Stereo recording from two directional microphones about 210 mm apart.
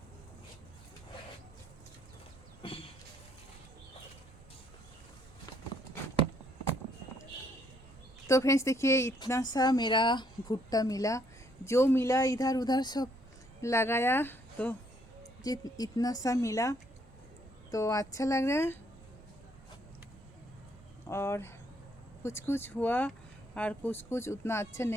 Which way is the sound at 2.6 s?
25° left (ahead or behind).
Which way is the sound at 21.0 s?
10° left (ahead or behind).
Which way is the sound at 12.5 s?
20° left (ahead or behind).